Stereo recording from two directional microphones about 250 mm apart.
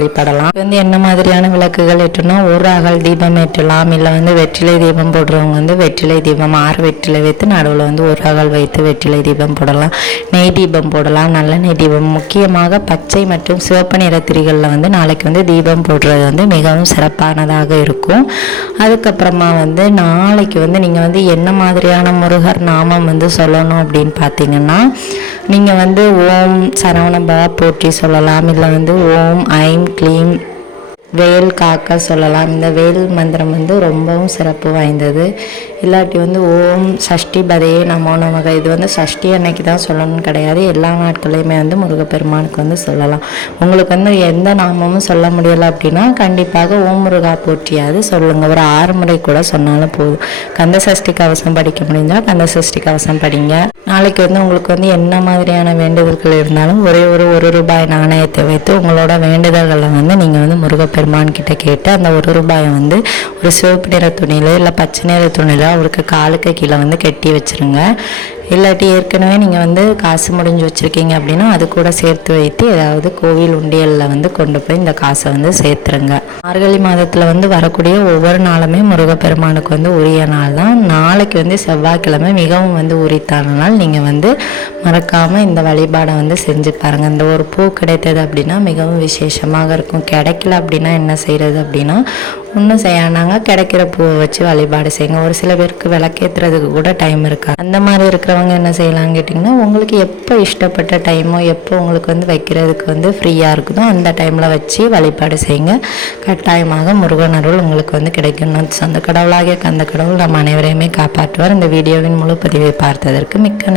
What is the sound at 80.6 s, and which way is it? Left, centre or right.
Speech, left.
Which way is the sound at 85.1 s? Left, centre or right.
Left.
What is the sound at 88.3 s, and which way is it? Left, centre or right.
Speech, left.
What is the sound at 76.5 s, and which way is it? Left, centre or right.
Speech, left.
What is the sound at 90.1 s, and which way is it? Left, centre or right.
Speech, left.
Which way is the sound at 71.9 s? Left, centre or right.
Left.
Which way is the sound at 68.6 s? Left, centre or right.
Left.